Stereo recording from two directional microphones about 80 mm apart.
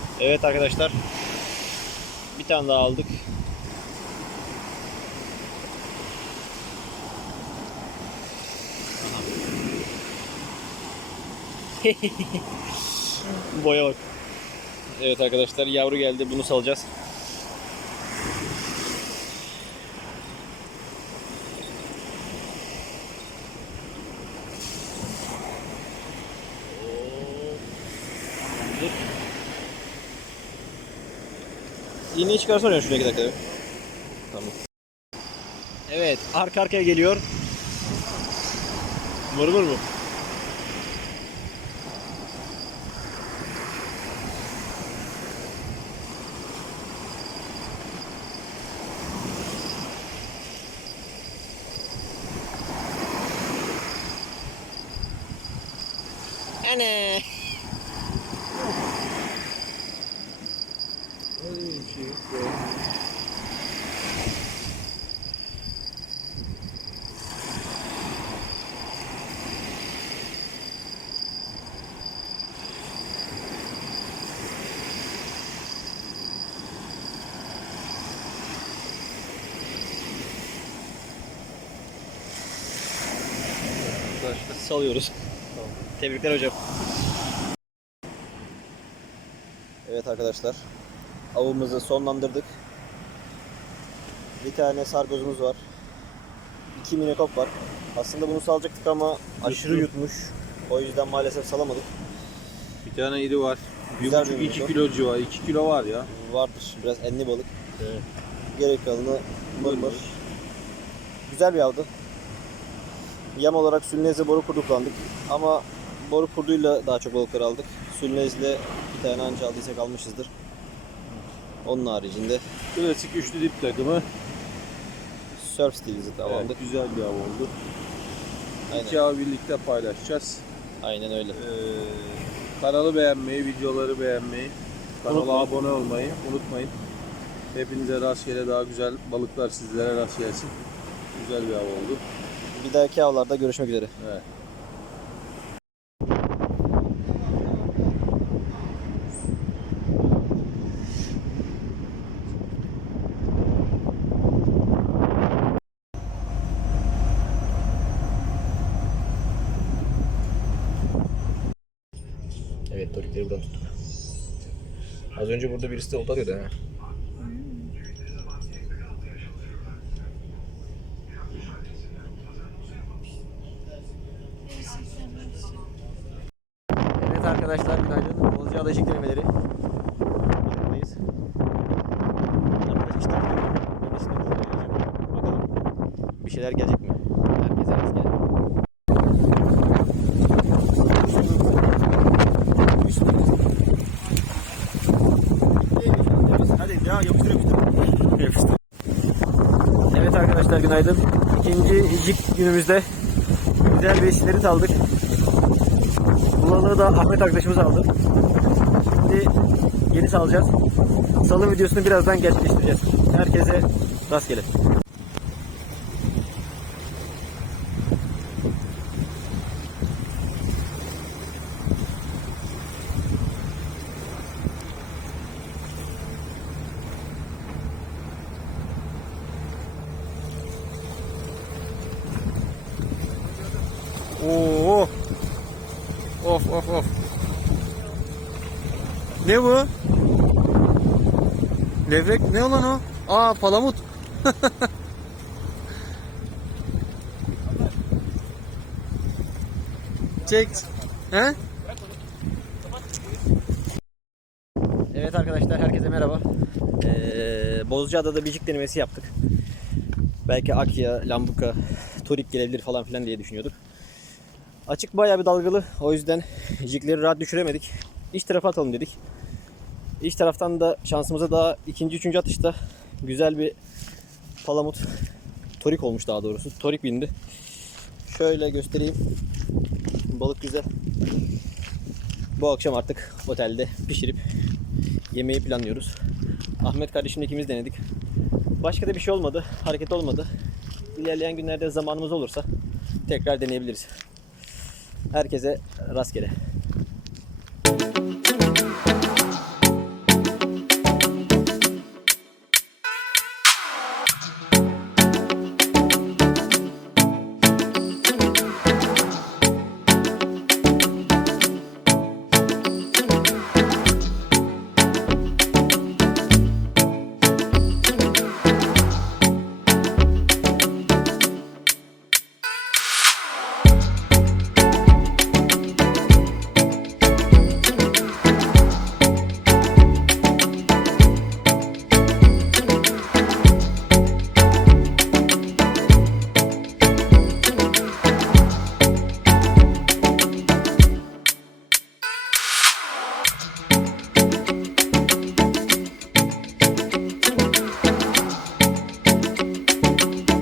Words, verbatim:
Evet arkadaşlar. Bir tane daha aldık. Boya bak. Evet arkadaşlar, yavru geldi. Bunu salacağız. İğneyi çıkarsana ya şuraya, iki dakika. Tamam. Evet, arka arkaya geliyor. Vurulur mu? Ana. Salıyoruz. Tamam. Tebrikler hocam. Evet arkadaşlar, avımızı sonlandırdık. Bir tane sargozumuz var. İki minekop var. Aslında bunu salacaktık ama aşırı yutmuş. O yüzden maalesef salamadık. Bir tane iri var. bir buçuk iki kilo civarı. iki kilo var ya. Vardır. Biraz enli balık. Evet. Gerek kalanı mırmır. Güzel bir avdı. Yem olarak Sülnez'le boru kurdu kullandık. Ama boru kurduyla daha çok balıkları aldık. Sülnez'le bir tane anca aldıysak almışızdır. Onun haricinde klasik üçlü dip takımı surf stili tamamdır. Evet, güzel bir av oldu. Aynen. İki av birlikte paylaşacağız. Aynen öyle. Ee, kanalı beğenmeyi, videoları beğenmeyi, kanala unutmayın. Abone olmayı unutmayın. Hepinize rastgele daha güzel balıklar sizlere rast gelsin. Güzel bir av oldu. Bir dahaki avlarda görüşmek üzere. Evet. Evet, torikleri buradan tuttuk. Az önce burada birisi de olta atıyordu ha. Evet arkadaşlar, günaydın. Bozcaada ışık denemeleri. Buradayız. Arkadaş işten gidiyor. Ben işten gidiyorum. Bakalım bir şeyler gelecek mi? Herkese az geldi. Hadi ya, yapıştır yapıştır. Yapıştır. Evet arkadaşlar, günaydın. İkinci ilk günümüzde güzel bir sinerit aldık. Bu balığı da Ahmet arkadaşımız aldı. Şimdi yeni salacağız. Salım videosunu birazdan gerçekleştireceğiz. Herkese rastgele. Oo. Of of of. Ne bu? Levrek ne olan o? Aa, palamut. Çek. He? Evet arkadaşlar, herkese merhaba. Ee, Bozcaada'da bir jig denemesi yaptık. Belki Akya, Lambuka, Torik gelebilir falan filan diye düşünüyorduk. Açık bayağı bir dalgalı. O yüzden jigleri rahat düşüremedik. İç tarafa atalım dedik. İç taraftan da şansımıza daha ikinci, üçüncü atışta güzel bir palamut, torik olmuş daha doğrusu. Torik bindi. Şöyle göstereyim. Balık güzel. Bu akşam artık otelde pişirip yemeği planlıyoruz. Ahmet kardeşimle ikimiz denedik. Başka da bir şey olmadı. Hareket olmadı. İlerleyen günlerde zamanımız olursa tekrar deneyebiliriz. Herkese rastgele.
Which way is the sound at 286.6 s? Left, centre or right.
Left.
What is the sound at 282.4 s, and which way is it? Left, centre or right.
Speech, left.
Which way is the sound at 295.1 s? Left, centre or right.
Left.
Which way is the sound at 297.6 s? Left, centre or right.
Centre.